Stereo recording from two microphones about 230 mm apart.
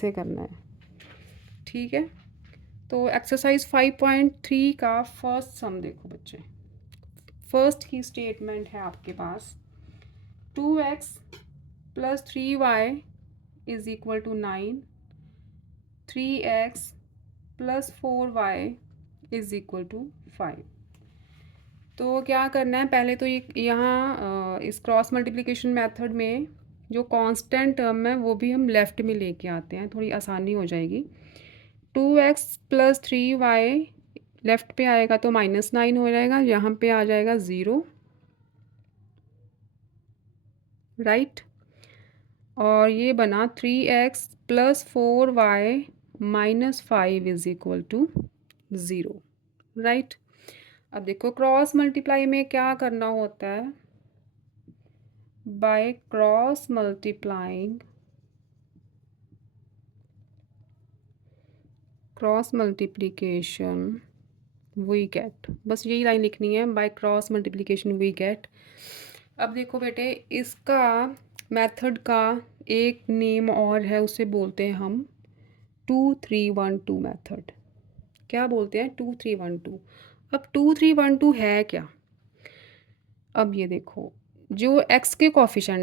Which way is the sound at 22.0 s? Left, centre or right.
Right.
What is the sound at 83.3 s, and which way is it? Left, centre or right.
Speech, right.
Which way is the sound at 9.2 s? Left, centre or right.
Right.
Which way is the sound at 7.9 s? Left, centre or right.
Right.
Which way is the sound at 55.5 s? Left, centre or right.
Right.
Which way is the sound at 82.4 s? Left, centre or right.
Right.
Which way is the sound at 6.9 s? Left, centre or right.
Right.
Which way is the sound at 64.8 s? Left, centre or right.
Right.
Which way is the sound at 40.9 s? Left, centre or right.
Right.